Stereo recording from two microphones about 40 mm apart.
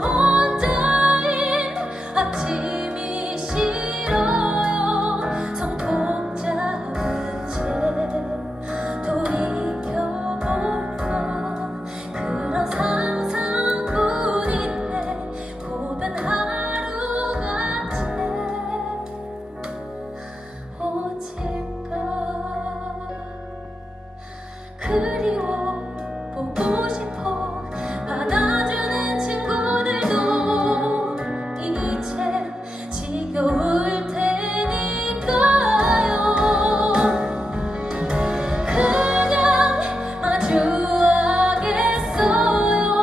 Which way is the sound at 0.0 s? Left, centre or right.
Right.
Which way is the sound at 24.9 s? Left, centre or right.
Right.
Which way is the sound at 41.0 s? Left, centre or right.
Right.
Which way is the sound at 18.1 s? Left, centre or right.
Centre.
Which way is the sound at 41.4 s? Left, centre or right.
Centre.